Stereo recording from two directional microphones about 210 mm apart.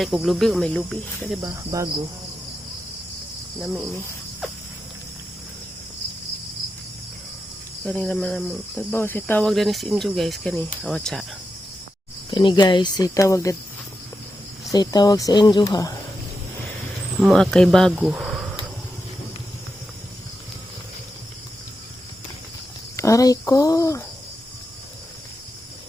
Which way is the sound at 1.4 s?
15° right (ahead or behind).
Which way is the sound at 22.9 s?
15° left (ahead or behind).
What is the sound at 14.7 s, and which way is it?
Speech, 20° left (ahead or behind).